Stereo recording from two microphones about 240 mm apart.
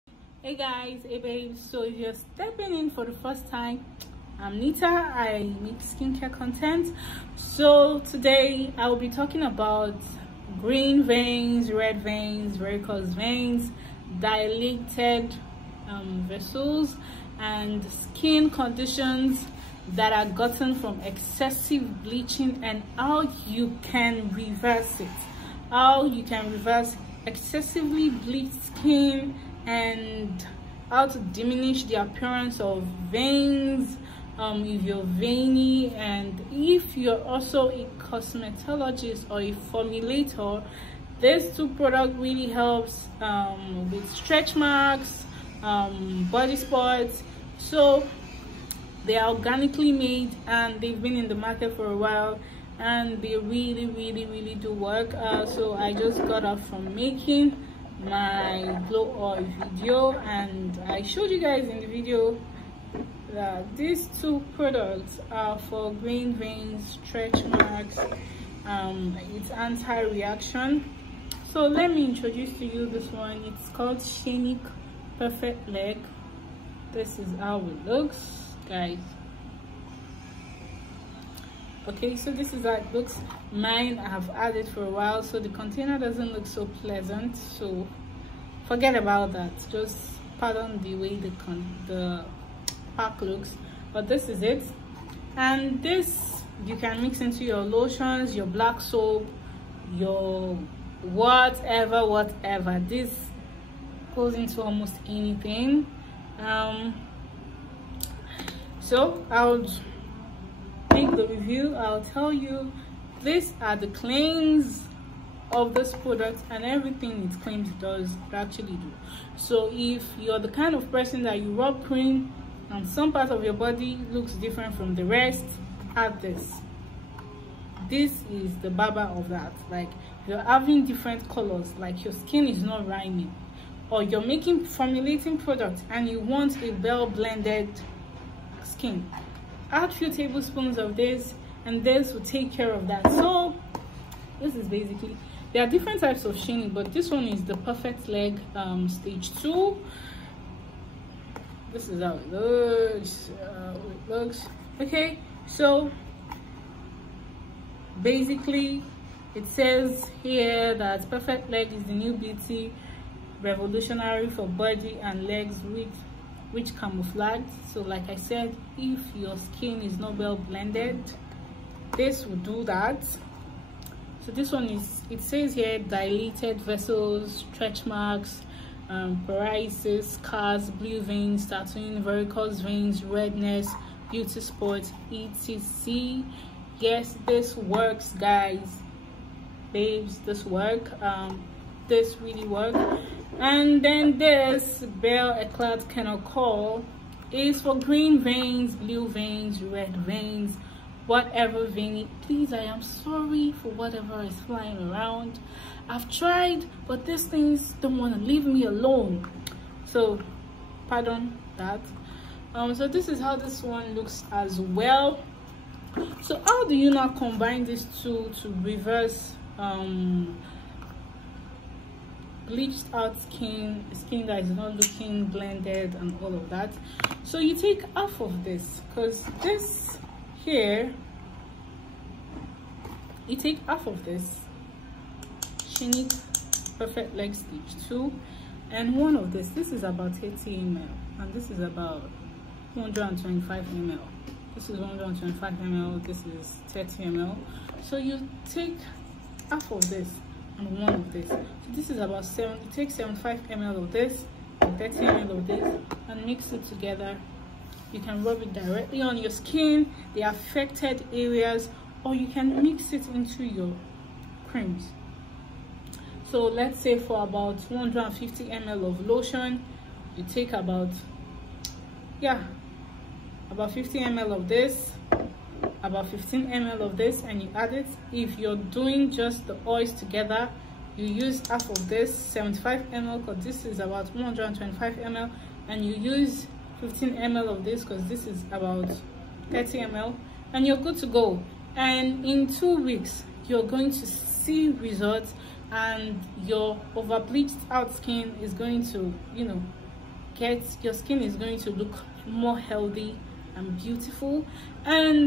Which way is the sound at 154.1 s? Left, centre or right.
Centre.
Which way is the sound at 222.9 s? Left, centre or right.
Centre.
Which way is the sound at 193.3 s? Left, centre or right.
Centre.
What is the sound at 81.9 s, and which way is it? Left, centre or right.
A woman's voice, centre.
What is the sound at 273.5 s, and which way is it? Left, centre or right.
A woman's voice, centre.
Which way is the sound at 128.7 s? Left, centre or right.
Centre.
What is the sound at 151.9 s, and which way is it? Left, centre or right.
A man's voice, centre.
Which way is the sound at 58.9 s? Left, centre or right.
Centre.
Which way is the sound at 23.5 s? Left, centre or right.
Centre.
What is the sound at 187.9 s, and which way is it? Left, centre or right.
A woman's voice, centre.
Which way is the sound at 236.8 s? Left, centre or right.
Centre.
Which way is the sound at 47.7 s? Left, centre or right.
Centre.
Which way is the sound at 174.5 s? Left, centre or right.
Centre.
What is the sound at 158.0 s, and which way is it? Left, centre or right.
Speech, centre.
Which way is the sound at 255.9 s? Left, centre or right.
Centre.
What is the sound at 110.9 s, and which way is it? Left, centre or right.
Speech, centre.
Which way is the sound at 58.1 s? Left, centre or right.
Centre.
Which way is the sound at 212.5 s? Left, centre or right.
Centre.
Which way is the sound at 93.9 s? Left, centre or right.
Centre.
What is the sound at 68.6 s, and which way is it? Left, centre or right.
A woman's voice, centre.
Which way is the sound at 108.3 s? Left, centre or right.
Centre.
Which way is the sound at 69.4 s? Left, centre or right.
Centre.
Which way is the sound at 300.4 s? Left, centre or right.
Centre.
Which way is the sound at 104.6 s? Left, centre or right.
Centre.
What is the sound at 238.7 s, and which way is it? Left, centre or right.
A woman's voice, centre.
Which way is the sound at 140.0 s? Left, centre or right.
Centre.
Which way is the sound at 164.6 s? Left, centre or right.
Centre.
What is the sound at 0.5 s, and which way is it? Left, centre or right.
A woman's voice, centre.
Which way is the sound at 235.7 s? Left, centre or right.
Centre.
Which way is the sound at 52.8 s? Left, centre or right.
Centre.